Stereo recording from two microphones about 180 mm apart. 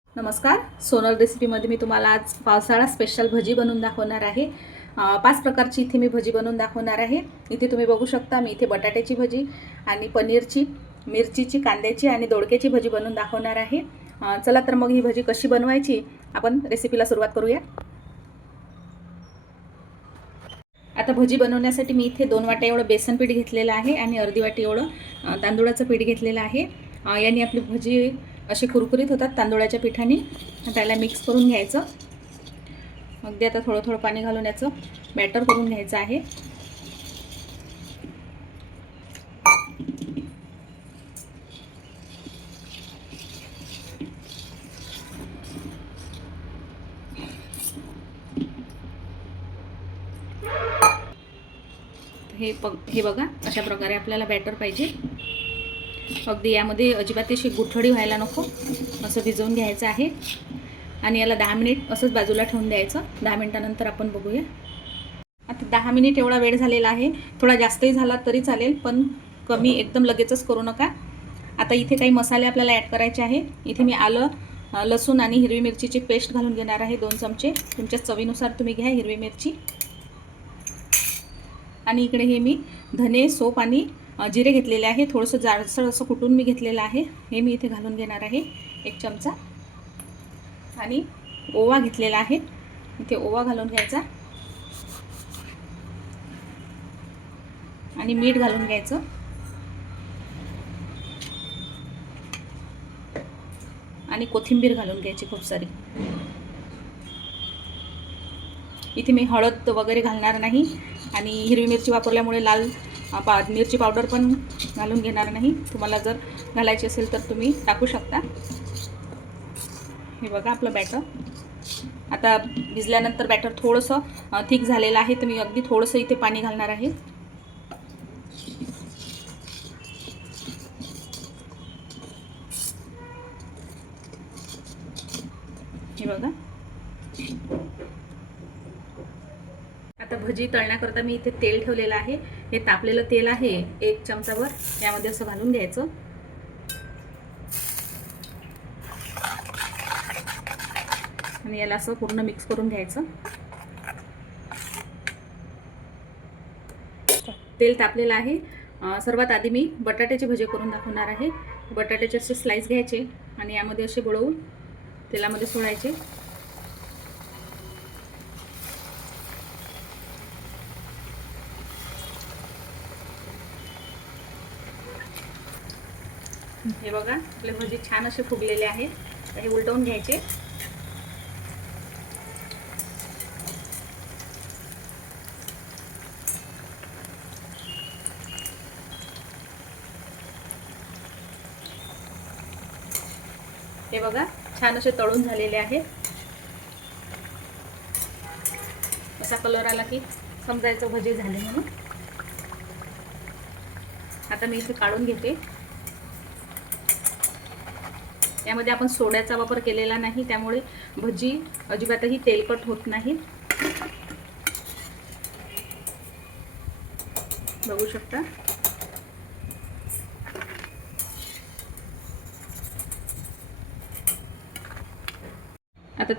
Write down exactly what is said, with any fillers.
नमस्कार, सोनल रेसिपीमध्ये मी तुम्हाला आज पावसाळा स्पेशल भजी बनवून दाखवणार आहे। पाच प्रकारची इथे मी भजी बनवून दाखवणार आहे। इथे तुम्ही बघू शकता मी इथे बटाट्याची भजी आणि पनीरची, मिरचीची, कांद्याची आणि दोडक्याची भजी बनवून दाखवणार आहे। चला तर मग ही भजी कशी बनवायची आपण रेसिपीला सुरुवात करूया। आता भजी बनवण्यासाठी मी इथे दोन वाट्या एवढं बेसन पीठ घेतलेलं आहे आणि अर्धी वाटी एवढं तांदूळाचं पीठ घेतलेलं आहे। यानी आपली भजी असे कुरकुरीत होतात तांदूळाच्या पिठाने। त्याला मिक्स करून घ्यायचं। अगदी आता थोडं थोडं पाणी घालून याचं बॅटर करून घ्यायचं आहे। हे हे बघा, अशा प्रकारे आपल्याला बॅटर पाहिजे। अगदी यामध्ये अजिबात अशी गुठळी व्हायला नको असं भिजवून घ्यायचं आहे आणि याला दहा मिनिट असंच बाजूला ठेवून द्यायचं। दहा मिनिटानंतर आपण बघूया। आता दहा मिनिट एवढा वेळ झालेला आहे। थोडा जास्तही झाला तरी चालेल, पण कमी एकदम लगेचच करू नका। आता इथे काही मसाले आपल्याला ॲड करायचे आहे। इथे मी आलं, लसूण आणि हिरवी मिरचीची पेस्ट घालून घेणार आहे दोन चमचे। तुमच्या चवीनुसार तुम्ही घ्या हिरवी मिरची। आणि इकडे हे मी धने, सोप आणि जिरे घेतलेले आहे। थोडंसं जाडसर असं कुटून मी घेतलेलं आहे। हे मी इथे घालून घेणार आहे एक चमचा। आणि ओवा घेतलेला आहे, इथे ओवा घालून घ्यायचा आणि मीठ घालून घ्यायचं। आणि कोथिंबीर घालून घ्यायची खूप सारी। इथे मी हळद वगैरे घालणार नाही आणि हिरवी मिरची वापरल्यामुळे लाल पा मिरची पावडर पण घालून घेणार नाही। तुम्हाला जर घालायची असेल तर तुम्ही टाकू शकता। हे बघा आपलं बॅटर आता भिजल्यानंतर बॅटर थोडंसं थिक झालेलं आहे, तर मी अगदी थोडंसं इथे पाणी घालणार आहे। हे बघा, आता भजी तळण्याकरता मी इथे तेल ठेवलेलं आहे। हे तापलेलं तेल आहे एक चमचाभर, यामध्ये असं घालून घ्यायचं। आणि याला असं पूर्ण मिक्स करून घ्यायचं। तेल तापलेलं आहे। सर्वात आधी मी बटाट्याची भजी करून दाखवणार आहे। बटाट्याचे असे स्लाइस घ्यायचे आणि यामध्ये असे बुडवून तेलामध्ये सोडायचे। हे बघा आपले भजी छान असे फुगलेले आहे। हे उलटवून घ्यायचे। हे बघा छान असे तळून झालेले आहे। असा कलर आला की समजायचं भजी झाले म्हणून। आता मी इथे काढून घेते। यामध्ये आपण सोड्याचा वापर केलेला नाही, त्यामुळे भजी अजिबातही तेलकट होत नाही। बघू शकता। आता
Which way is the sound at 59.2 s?
35° right (ahead or behind).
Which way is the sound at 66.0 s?
30° right (ahead or behind).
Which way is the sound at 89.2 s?
25° right (ahead or behind).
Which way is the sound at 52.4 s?
35° right (ahead or behind).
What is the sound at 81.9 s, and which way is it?
A woman's voice, 30° right (ahead or behind).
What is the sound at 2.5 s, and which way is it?
A woman's voice, 30° left (ahead or behind).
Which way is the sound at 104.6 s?
40° right (ahead or behind).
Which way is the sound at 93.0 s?
25° right (ahead or behind).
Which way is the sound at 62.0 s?
30° right (ahead or behind).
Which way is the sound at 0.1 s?
15° left (ahead or behind).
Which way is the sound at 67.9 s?
30° right (ahead or behind).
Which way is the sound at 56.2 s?
40° right (ahead or behind).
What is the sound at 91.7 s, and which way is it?
A woman's voice, 35° right (ahead or behind).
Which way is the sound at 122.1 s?
25° right (ahead or behind).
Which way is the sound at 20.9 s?
25° right (ahead or behind).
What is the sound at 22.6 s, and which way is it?
Speech, 30° right (ahead or behind).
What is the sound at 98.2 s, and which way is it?
A woman's voice, 35° right (ahead or behind).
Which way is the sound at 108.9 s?
30° right (ahead or behind).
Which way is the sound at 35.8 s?
35° right (ahead or behind).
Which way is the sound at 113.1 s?
30° right (ahead or behind).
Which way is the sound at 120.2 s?
35° right (ahead or behind).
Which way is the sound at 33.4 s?
30° right (ahead or behind).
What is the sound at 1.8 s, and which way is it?
A woman's voice, 65° left (ahead or behind).